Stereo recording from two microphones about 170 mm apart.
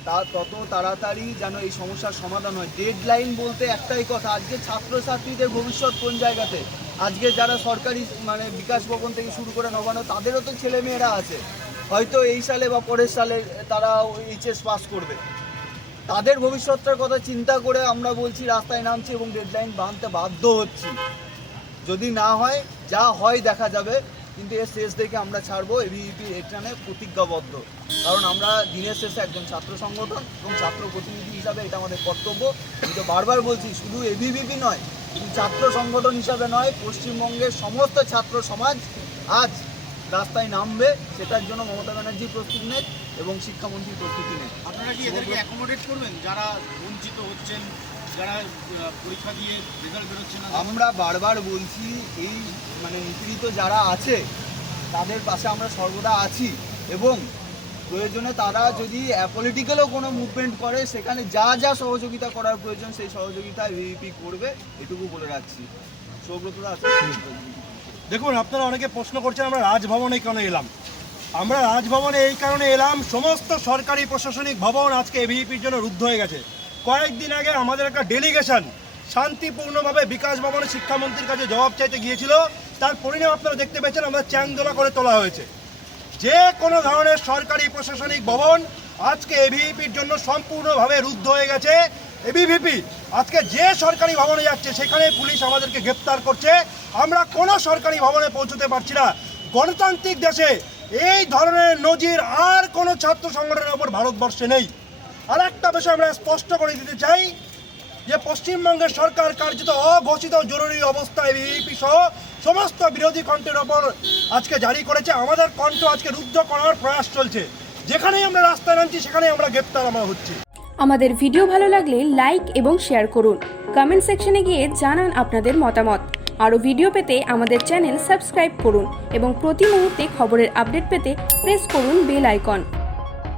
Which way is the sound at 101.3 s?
20° left (ahead or behind).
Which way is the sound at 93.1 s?
Centre (ahead or behind).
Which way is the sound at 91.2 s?
5° left (ahead or behind).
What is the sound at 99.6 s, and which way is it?
Speech, 5° left (ahead or behind).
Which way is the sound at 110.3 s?
5° left (ahead or behind).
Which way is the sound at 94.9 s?
20° left (ahead or behind).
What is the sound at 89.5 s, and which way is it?
Speech, 20° left (ahead or behind).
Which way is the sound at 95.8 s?
5° left (ahead or behind).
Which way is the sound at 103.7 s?
25° left (ahead or behind).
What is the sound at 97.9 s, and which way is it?
Speech, 20° left (ahead or behind).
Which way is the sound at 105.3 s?
Centre (ahead or behind).